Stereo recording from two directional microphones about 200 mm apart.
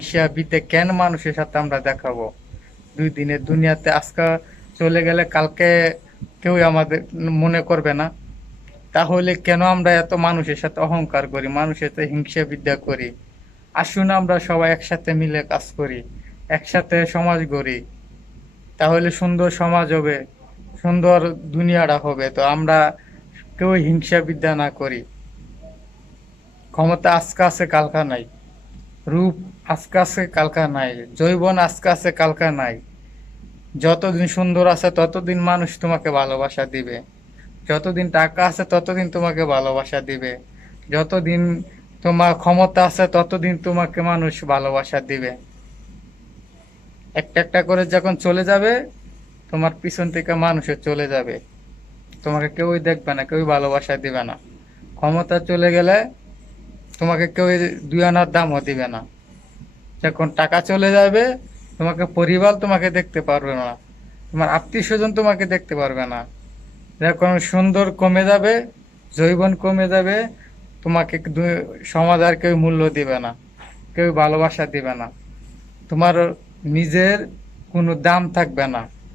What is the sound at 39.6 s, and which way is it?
Speech, 5° right (ahead or behind).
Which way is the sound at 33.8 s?
5° right (ahead or behind).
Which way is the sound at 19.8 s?
10° right (ahead or behind).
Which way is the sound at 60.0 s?
10° right (ahead or behind).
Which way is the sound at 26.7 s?
5° right (ahead or behind).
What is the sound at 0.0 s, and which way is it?
A man's voice, 5° right (ahead or behind).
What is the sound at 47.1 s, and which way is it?
Speech, 5° right (ahead or behind).